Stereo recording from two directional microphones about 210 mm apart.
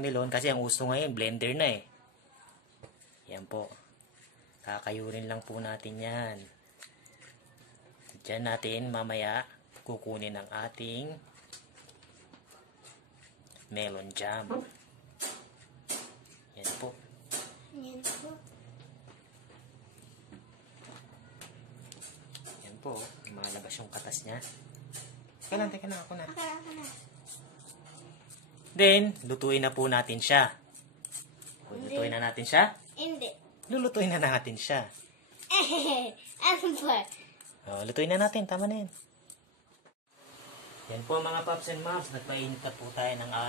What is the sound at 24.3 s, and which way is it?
Speech, 50° left (ahead or behind).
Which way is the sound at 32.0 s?
45° left (ahead or behind).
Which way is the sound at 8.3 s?
50° left (ahead or behind).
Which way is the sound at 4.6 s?
50° left (ahead or behind).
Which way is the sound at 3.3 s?
45° left (ahead or behind).